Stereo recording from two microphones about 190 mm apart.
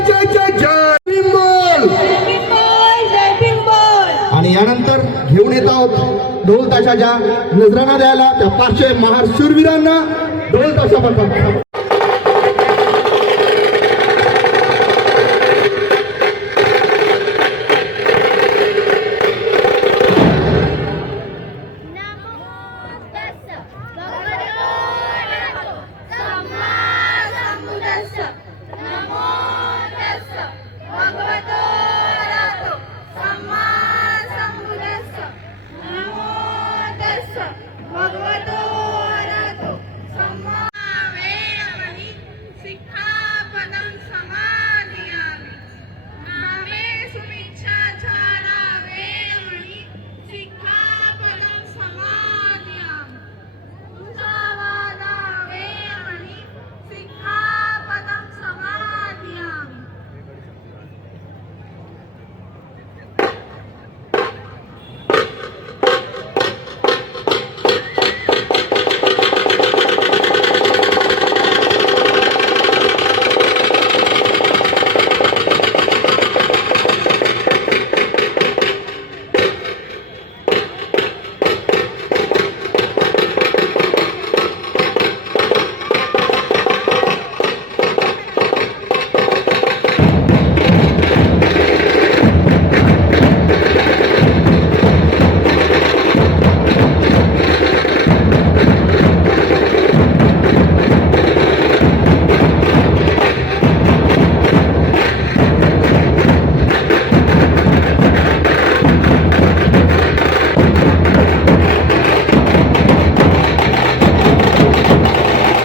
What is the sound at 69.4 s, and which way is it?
Sewing machine, 30° left (ahead or behind).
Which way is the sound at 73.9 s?
45° left (ahead or behind).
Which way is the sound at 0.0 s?
30° left (ahead or behind).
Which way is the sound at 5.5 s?
50° left (ahead or behind).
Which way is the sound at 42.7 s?
60° right (ahead or behind).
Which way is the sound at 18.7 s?
50° right (ahead or behind).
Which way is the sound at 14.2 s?
65° right (ahead or behind).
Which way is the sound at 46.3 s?
55° right (ahead or behind).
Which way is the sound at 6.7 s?
60° left (ahead or behind).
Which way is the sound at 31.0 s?
60° right (ahead or behind).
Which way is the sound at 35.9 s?
45° right (ahead or behind).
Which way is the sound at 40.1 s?
45° right (ahead or behind).